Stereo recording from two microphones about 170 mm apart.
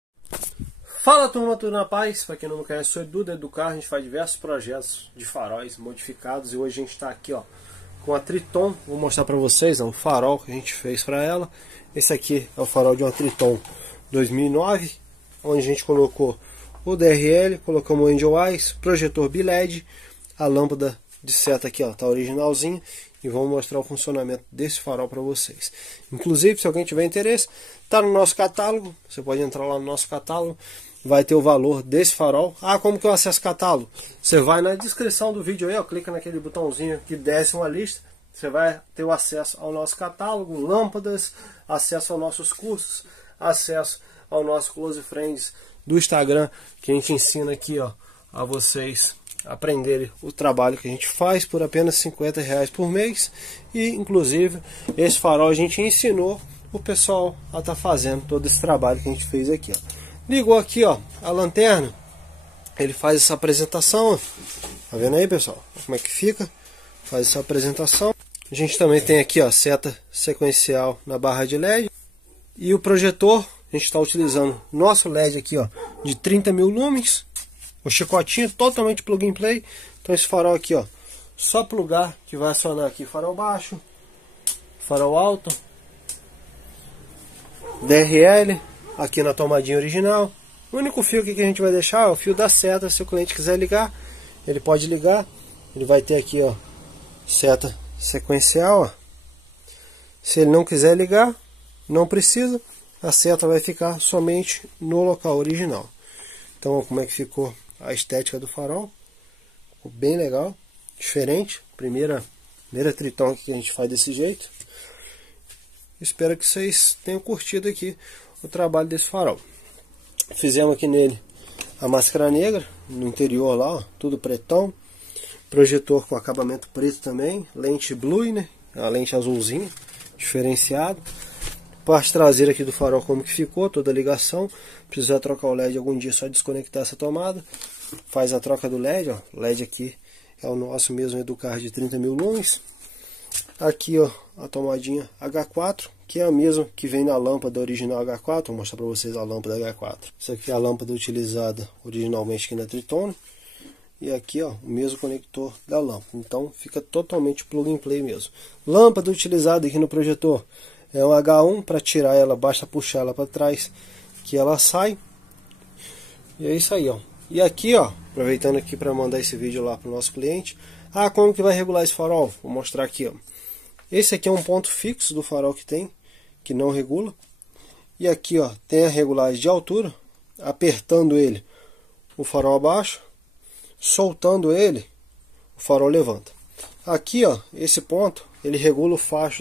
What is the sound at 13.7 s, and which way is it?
Speech, 10° left (ahead or behind).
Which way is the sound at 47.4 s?
15° left (ahead or behind).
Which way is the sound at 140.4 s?
Centre (ahead or behind).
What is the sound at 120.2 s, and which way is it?
Speech, 40° right (ahead or behind).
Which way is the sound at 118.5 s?
5° right (ahead or behind).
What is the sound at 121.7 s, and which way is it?
Speech, 10° right (ahead or behind).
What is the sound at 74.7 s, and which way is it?
Speech, 20° right (ahead or behind).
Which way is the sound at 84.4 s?
10° left (ahead or behind).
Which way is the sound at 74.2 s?
Centre (ahead or behind).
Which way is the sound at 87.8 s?
10° right (ahead or behind).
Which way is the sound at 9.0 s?
65° right (ahead or behind).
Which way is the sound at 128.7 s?
15° right (ahead or behind).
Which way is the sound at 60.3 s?
5° right (ahead or behind).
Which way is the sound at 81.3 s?
15° left (ahead or behind).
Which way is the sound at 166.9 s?
Centre (ahead or behind).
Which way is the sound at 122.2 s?
Centre (ahead or behind).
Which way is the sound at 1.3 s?
10° right (ahead or behind).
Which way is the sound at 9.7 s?
20° right (ahead or behind).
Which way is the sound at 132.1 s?
10° right (ahead or behind).